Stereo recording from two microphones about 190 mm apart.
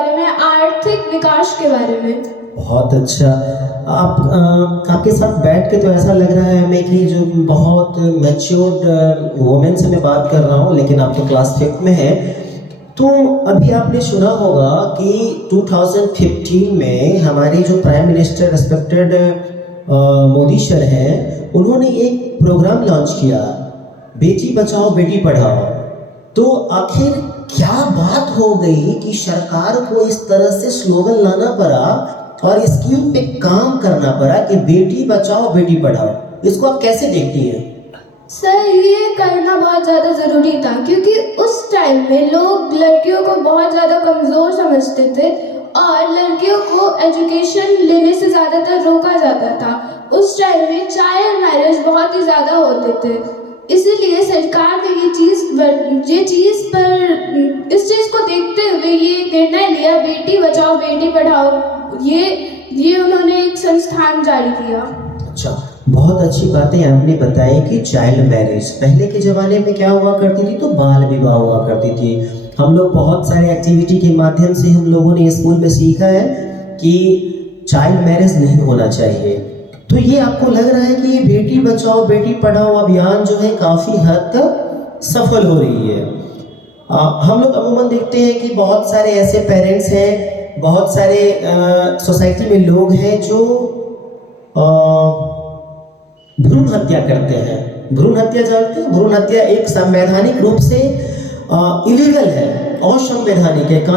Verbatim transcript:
में आर्थिक विकास के बारे में। बहुत अच्छा। आप आ, आपके साथ बैठ के तो ऐसा लग रहा है हमें कि जो बहुत मैच्योर्ड वुमेन से मैं बात कर रहा हूँ, लेकिन आप तो क्लास फिफ्थ में हैं। तो अभी आपने सुना होगा कि दो हज़ार पंद्रह में हमारी जो prime minister respected Modi sir हैं, उन्होंने एक प्रोग्राम लॉन्च किया, बेटी बचाओ बेटी पढ़ाओ। तो आखिर क्या बात हो गई कि सरकार को इस तरह से स्लोगन लाना पड़ा और स्कीम पे काम करना पड़ा कि बेटी बचाओ बेटी पढ़ाओ? इसको आप कैसे देखती हैं? सर, ये करना बहुत ज़्यादा ज़रूरी था, क्योंकि उस टाइम में लोग लड़कियों को बहुत ज़्यादा कमज़ोर समझते थे और लड़कियों को एजुकेशन लेने से ज़्यादातर रोका जाता था। उस टाइम में चाइल्ड मैरिज बहुत ही ज़्यादा होते थे, इसीलिए सरकार ने ये चीज़ ये चीज़ पर इस चीज़ को देखते हुए ये निर्णय लिया, बेटी बचाओ बेटी पढ़ाओ। ये ये उन्होंने एक संस्थान जारी किया। अच्छा, बहुत अच्छी बातें आपने बताई कि चाइल्ड मैरिज पहले के ज़माने में क्या हुआ करती थी, तो बाल विवाह हुआ करती थी। हम लोग बहुत सारे एक्टिविटी के माध्यम से हम लोगों ने स्कूल में सीखा है कि चाइल्ड मैरिज नहीं होना चाहिए। तो ये आपको लग रहा है कि बेटी बचाओ बेटी पढ़ाओ अभियान जो है काफ़ी हद तक सफल हो रही है। आ, हम लोग अमूमन देखते हैं कि बहुत सारे ऐसे पेरेंट्स हैं, बहुत सारे सोसाइटी में लोग हैं जो भ्रूण हत्या करते हैं। भ्रूण हत्या जानते हैं? भ्रूण हत्या एक संवैधानिक रूप से इलीगल है और संवैधानिक है।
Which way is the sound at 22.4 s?
60° left (ahead or behind).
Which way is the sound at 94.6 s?
60° left (ahead or behind).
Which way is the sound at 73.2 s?
60° left (ahead or behind).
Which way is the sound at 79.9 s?
60° left (ahead or behind).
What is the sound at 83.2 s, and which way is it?
A man's voice, 60° left (ahead or behind).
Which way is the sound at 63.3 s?
60° left (ahead or behind).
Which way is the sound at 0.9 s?
60° left (ahead or behind).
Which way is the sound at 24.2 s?
60° left (ahead or behind).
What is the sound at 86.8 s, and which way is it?
A man's voice, 60° left (ahead or behind).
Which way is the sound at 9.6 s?
60° left (ahead or behind).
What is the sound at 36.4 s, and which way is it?
Child singing, 60° left (ahead or behind).